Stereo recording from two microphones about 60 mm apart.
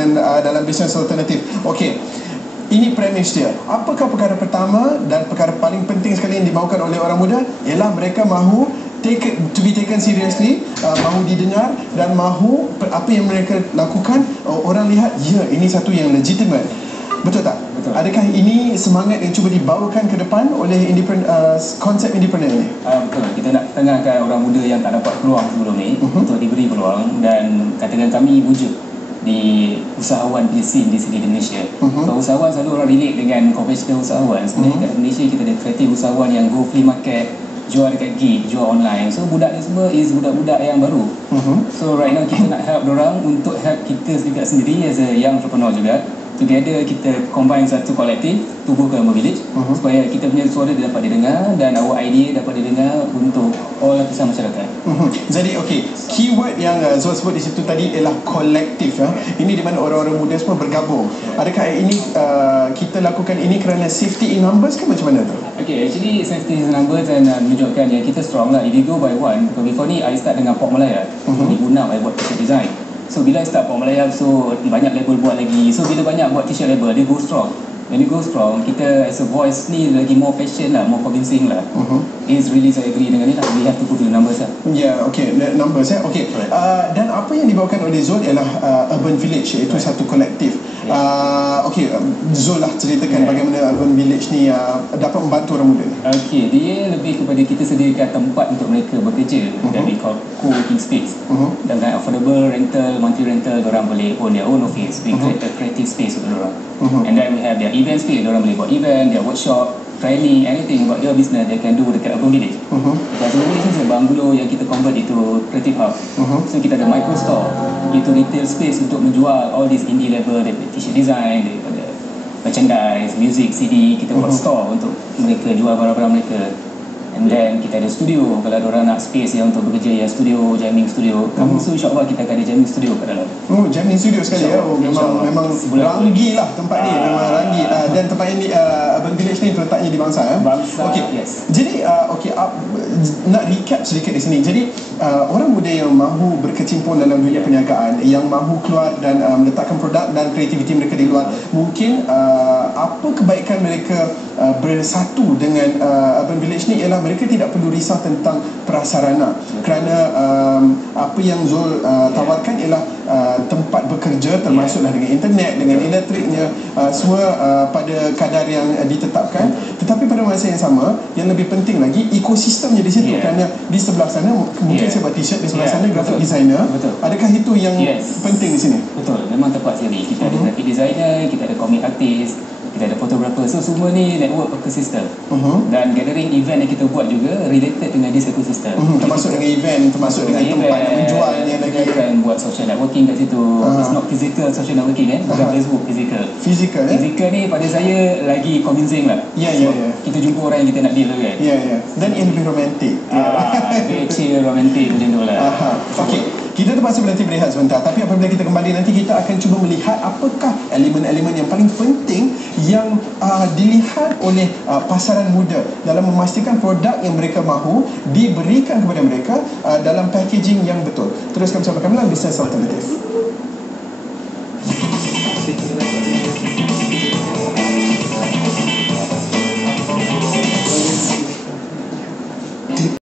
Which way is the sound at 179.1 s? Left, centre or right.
Centre.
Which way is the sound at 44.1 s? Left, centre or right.
Centre.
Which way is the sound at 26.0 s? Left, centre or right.
Centre.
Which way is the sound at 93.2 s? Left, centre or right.
Centre.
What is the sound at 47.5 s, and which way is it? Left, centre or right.
A man's voice, centre.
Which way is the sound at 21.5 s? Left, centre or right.
Centre.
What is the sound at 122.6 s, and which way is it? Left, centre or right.
A man's voice, centre.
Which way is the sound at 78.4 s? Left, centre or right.
Centre.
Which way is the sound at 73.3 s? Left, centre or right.
Centre.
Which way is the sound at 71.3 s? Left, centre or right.
Centre.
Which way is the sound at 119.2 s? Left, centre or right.
Centre.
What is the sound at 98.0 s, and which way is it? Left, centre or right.
Speech, centre.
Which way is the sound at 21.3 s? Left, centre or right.
Centre.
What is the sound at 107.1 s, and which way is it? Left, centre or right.
Speech, centre.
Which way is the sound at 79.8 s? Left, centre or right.
Centre.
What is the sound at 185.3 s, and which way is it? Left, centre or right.
A woman's voice, centre.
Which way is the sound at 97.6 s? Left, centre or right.
Centre.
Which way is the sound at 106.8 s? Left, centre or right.
Centre.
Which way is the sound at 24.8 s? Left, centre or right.
Left.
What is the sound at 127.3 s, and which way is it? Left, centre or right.
A man's voice, centre.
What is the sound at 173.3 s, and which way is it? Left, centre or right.
A woman's voice, centre.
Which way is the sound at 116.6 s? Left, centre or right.
Centre.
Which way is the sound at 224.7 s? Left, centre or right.
Centre.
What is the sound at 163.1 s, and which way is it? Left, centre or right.
A woman's voice, centre.